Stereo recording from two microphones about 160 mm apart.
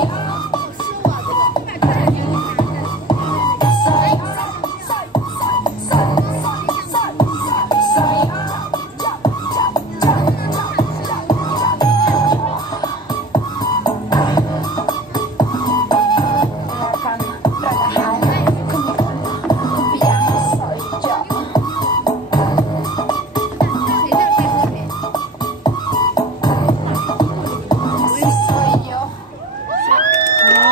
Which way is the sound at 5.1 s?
30° left (ahead or behind).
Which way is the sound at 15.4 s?
25° left (ahead or behind).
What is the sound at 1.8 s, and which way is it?
Music, 25° left (ahead or behind).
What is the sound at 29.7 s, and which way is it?
Children shouting, 60° right (ahead or behind).